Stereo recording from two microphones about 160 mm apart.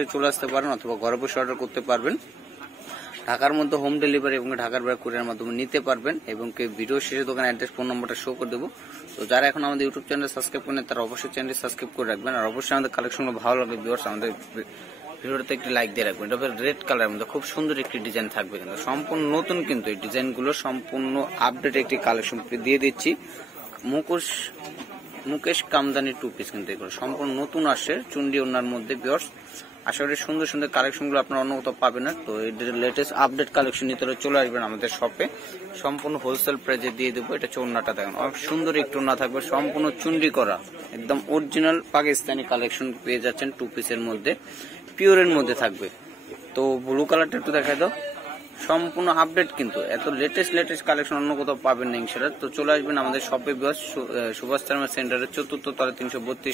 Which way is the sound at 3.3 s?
10° left (ahead or behind).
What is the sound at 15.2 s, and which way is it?
A man's voice, centre (ahead or behind).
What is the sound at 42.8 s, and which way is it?
A man's voice, centre (ahead or behind).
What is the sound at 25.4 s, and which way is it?
A man's voice, 5° left (ahead or behind).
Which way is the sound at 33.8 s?
35° left (ahead or behind).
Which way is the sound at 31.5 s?
20° right (ahead or behind).